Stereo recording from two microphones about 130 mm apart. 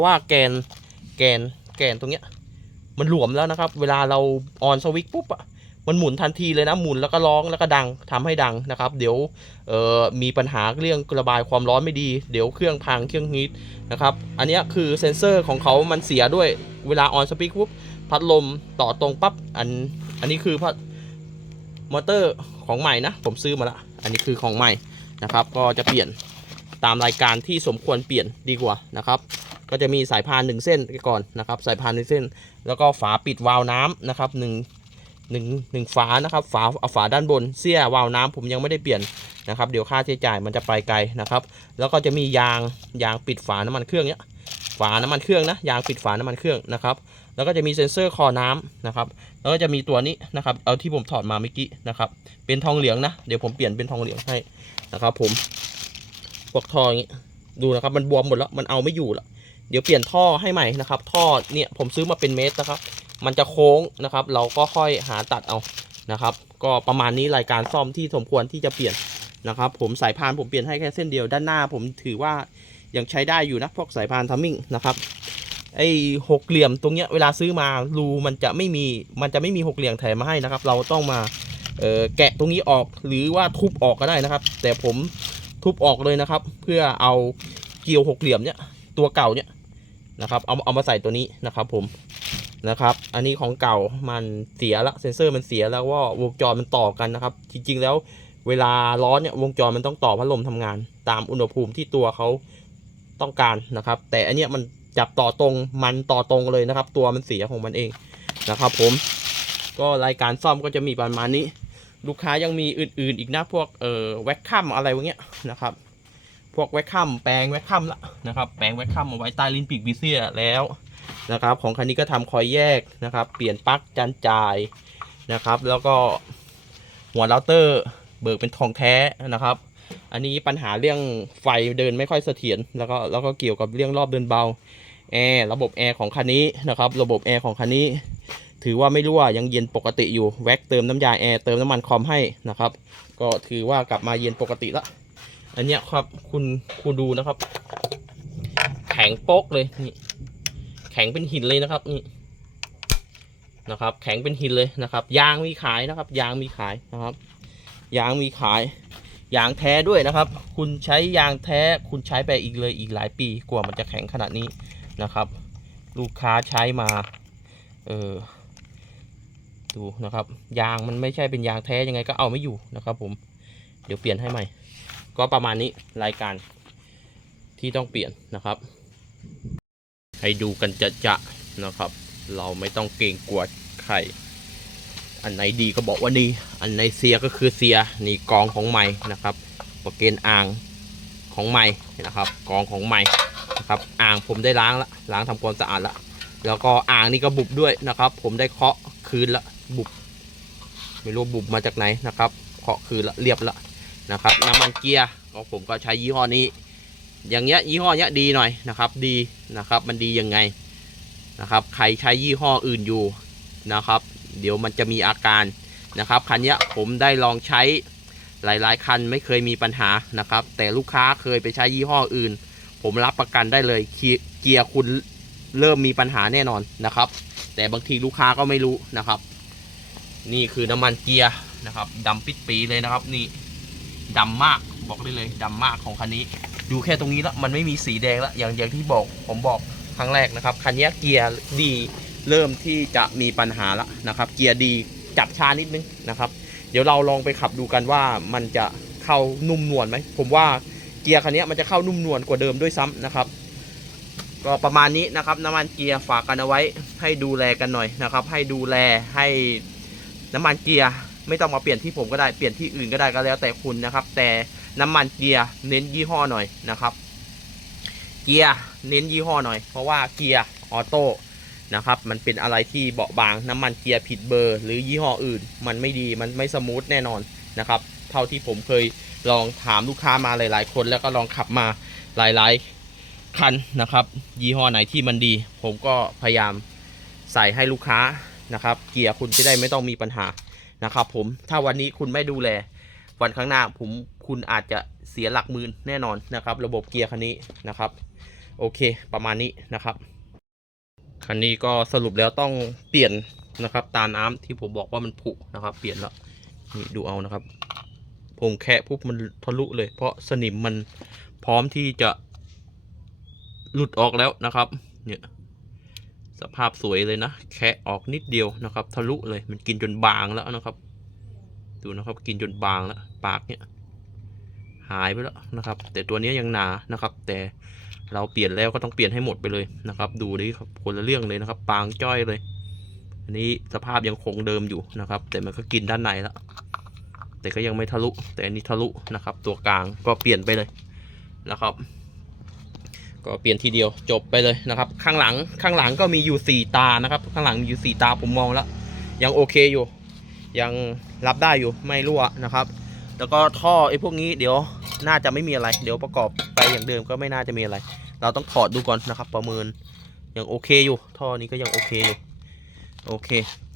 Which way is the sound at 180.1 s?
10° right (ahead or behind).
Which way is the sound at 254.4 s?
20° right (ahead or behind).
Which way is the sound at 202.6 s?
25° right (ahead or behind).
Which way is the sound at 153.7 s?
5° right (ahead or behind).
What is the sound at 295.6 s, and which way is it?
Speech, 20° right (ahead or behind).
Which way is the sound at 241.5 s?
35° right (ahead or behind).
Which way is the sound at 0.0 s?
15° right (ahead or behind).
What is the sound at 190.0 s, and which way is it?
Speech, 20° right (ahead or behind).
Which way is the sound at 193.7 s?
15° right (ahead or behind).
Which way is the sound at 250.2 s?
25° right (ahead or behind).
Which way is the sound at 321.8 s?
15° right (ahead or behind).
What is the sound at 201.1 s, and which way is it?
Speech, 20° right (ahead or behind).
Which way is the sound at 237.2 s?
5° right (ahead or behind).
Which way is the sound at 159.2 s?
15° right (ahead or behind).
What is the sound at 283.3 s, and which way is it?
A man's voice, 65° right (ahead or behind).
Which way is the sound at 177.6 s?
5° right (ahead or behind).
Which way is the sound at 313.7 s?
15° right (ahead or behind).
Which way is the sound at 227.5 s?
35° right (ahead or behind).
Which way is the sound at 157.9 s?
25° right (ahead or behind).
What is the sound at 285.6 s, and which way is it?
Speech, 30° right (ahead or behind).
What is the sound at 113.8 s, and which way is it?
A man's voice, 5° right (ahead or behind).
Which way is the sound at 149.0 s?
5° right (ahead or behind).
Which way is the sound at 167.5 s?
15° right (ahead or behind).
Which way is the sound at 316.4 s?
10° right (ahead or behind).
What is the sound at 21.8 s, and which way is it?
Speech, 15° right (ahead or behind).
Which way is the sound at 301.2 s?
5° right (ahead or behind).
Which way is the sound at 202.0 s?
10° right (ahead or behind).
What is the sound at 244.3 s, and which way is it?
Speech, 25° right (ahead or behind).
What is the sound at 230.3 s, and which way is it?
Speech, 30° right (ahead or behind).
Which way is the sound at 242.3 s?
20° right (ahead or behind).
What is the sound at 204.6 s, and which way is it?
A man's voice, 15° right (ahead or behind).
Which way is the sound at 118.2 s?
5° right (ahead or behind).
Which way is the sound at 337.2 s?
20° right (ahead or behind).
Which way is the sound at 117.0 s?
30° right (ahead or behind).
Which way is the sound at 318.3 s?
15° right (ahead or behind).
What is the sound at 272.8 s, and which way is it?
Speech, 20° right (ahead or behind).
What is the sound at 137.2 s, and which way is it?
Speech, 25° right (ahead or behind).